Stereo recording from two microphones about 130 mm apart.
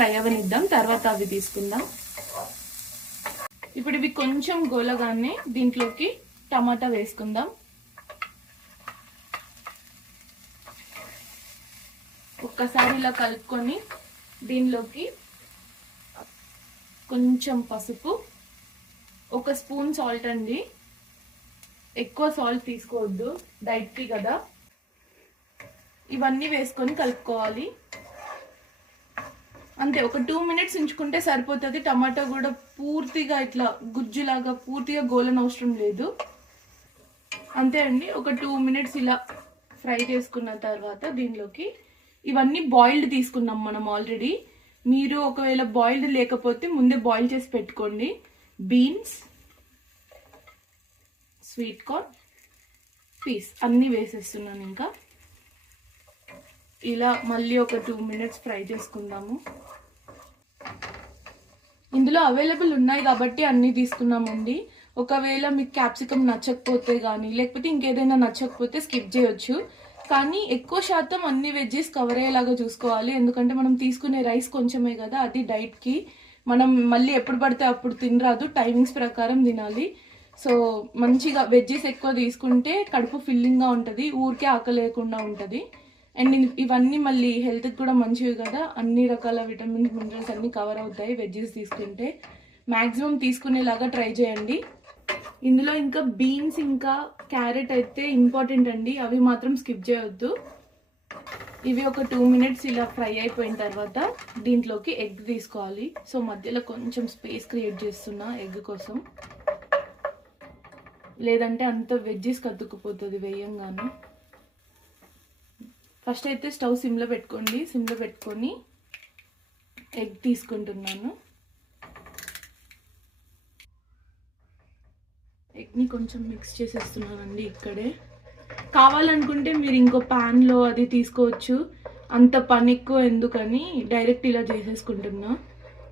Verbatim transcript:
Fry అవనిద్దాం, తర్వాత అవి తీసుకుందాం. ఇప్పుడు ఇవి కొంచెం గోలగానే దీంట్లోకి టమాటా వేసుకుందాం. ఒక్కసారి ఇలా కలుపుకొని దీనిలోకి కొంచెం పసుపు, ఒక స్పూన్ సాల్ట్ అండి, ఎక్కువ సాల్ట్ తీసుకోవద్దు డైట్కి కదా. ఇవన్నీ వేసుకొని కలుపుకోవాలి. అంతే, ఒక టూ మినిట్స్ ఉంచుకుంటే సరిపోతుంది. టమాటా కూడా పూర్తిగా ఇట్లా గుజ్జులాగా పూర్తిగా గోలని అవసరం లేదు. అంతే అండి, ఒక టూ మినిట్స్ ఇలా ఫ్రై చేసుకున్న తర్వాత దీనిలోకి ఇవన్నీ బాయిల్డ్ తీసుకున్నాం మనం ఆల్రెడీ. మీరు ఒకవేళ బాయిల్డ్ లేకపోతే ముందే బాయిల్ చేసి పెట్టుకోండి. బీన్స్, స్వీట్ కార్న్, పీస్ అన్నీ వేసేస్తున్నాను. ఇంకా ఇలా మళ్ళీ ఒక టూ మినిట్స్ ఫ్రై చేసుకుందాము. ఇందులో అవైలబుల్ ఉన్నాయి కాబట్టి అన్నీ తీసుకున్నామండి. ఒకవేళ మీకు క్యాప్సికమ్ నచ్చకపోతే కానీ లేకపోతే ఇంకేదైనా నచ్చకపోతే స్కిప్ చేయొచ్చు. కానీ ఎక్కువ శాతం అన్ని వెజ్జెస్ కవర్ అయ్యేలాగా చూసుకోవాలి, ఎందుకంటే మనం తీసుకునే రైస్ కొంచెమే కదా, అది డైట్కి. మనం మళ్ళీ ఎప్పుడు పడితే అప్పుడు తినరాదు, టైమింగ్స్ ప్రకారం తినాలి. సో మంచిగా వెజ్జెస్ ఎక్కువ తీసుకుంటే కడుపు ఫిల్లింగ్గా ఉంటుంది, ఊరికే ఆకలేకుండా ఉంటుంది. అండ్ ఇవన్నీ మళ్ళీ హెల్త్కి కూడా మంచివి కదా, అన్ని రకాల విటమిన్స్ మినరల్స్ అన్నీ కవర్ అవుతాయి వెజ్జెస్ తీసుకుంటే. మ్యాక్సిమం తీసుకునేలాగా ట్రై చేయండి. ఇందులో ఇంకా బీన్స్ ఇంకా క్యారెట్ అయితే ఇంపార్టెంట్ అండి, అవి మాత్రం స్కిప్ చేయొద్దు. ఇవి ఒక టూ మినిట్స్ ఇలా ఫ్రై అయిపోయిన తర్వాత దీంట్లోకి ఎగ్ తీసుకోవాలి. సో మధ్యలో కొంచెం స్పేస్ క్రియేట్ చేస్తున్నా ఎగ్ కోసం, లేదంటే అంత వెజ్జెస్ కతుక్కుపోతుంది వేయంగానే. ఫస్ట్ అయితే స్టవ్ సిమ్లో పెట్టుకోండి. సిమ్లో పెట్టుకొని ఎగ్ తీసుకుంటున్నాను. ఎగ్ని కొంచెం మిక్స్ చేసేస్తున్నానండి ఇక్కడే. కావాలనుకుంటే మీరు ఇంకో ప్యాన్లో అది తీసుకోవచ్చు, అంత పని ఎక్కువ ఎందుకని డైరెక్ట్ ఇలా చేసేసుకుంటున్నా.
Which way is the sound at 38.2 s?
60° right (ahead or behind).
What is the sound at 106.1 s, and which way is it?
A woman's voice, 45° right (ahead or behind).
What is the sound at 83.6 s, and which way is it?
A woman's voice, 40° right (ahead or behind).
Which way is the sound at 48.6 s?
75° right (ahead or behind).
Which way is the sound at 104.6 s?
50° right (ahead or behind).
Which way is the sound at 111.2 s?
50° right (ahead or behind).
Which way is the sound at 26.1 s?
65° right (ahead or behind).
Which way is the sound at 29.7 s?
65° right (ahead or behind).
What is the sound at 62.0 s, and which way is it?
A woman's voice, 35° right (ahead or behind).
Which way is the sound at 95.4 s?
45° right (ahead or behind).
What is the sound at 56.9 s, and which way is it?
Speech, 60° right (ahead or behind).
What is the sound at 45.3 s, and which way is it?
Speech, 65° right (ahead or behind).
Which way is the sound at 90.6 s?
45° right (ahead or behind).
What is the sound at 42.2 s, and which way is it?
A woman's voice, 60° right (ahead or behind).